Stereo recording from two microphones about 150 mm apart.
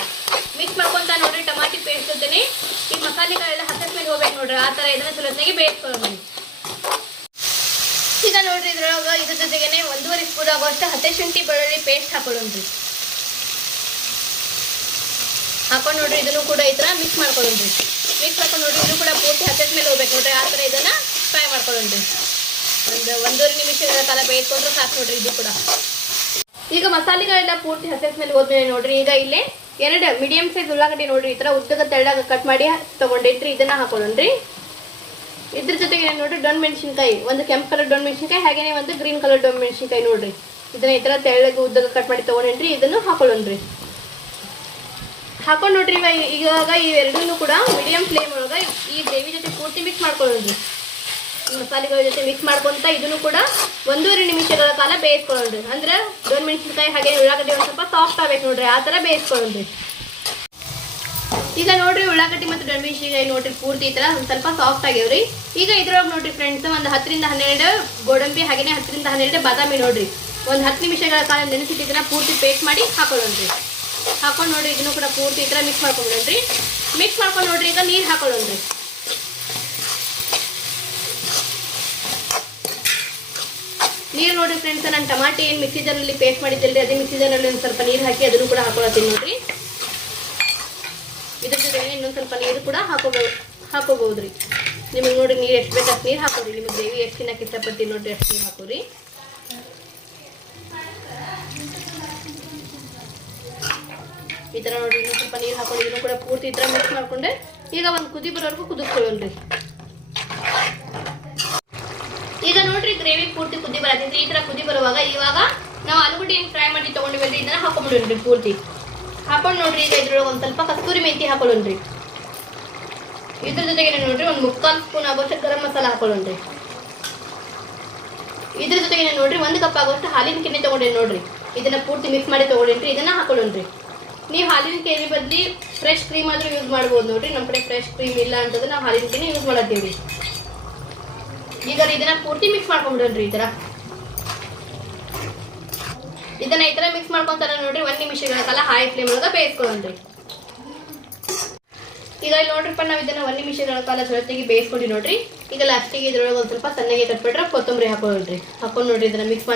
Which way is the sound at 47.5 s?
10° left (ahead or behind).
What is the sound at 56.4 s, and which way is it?
A woman's voice, 10° left (ahead or behind).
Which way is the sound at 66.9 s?
5° left (ahead or behind).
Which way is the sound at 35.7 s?
15° left (ahead or behind).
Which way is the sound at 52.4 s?
15° left (ahead or behind).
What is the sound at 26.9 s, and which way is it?
A woman's voice, 15° left (ahead or behind).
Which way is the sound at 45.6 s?
10° left (ahead or behind).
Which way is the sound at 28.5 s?
15° left (ahead or behind).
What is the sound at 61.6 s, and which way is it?
A woman's voice, 5° left (ahead or behind).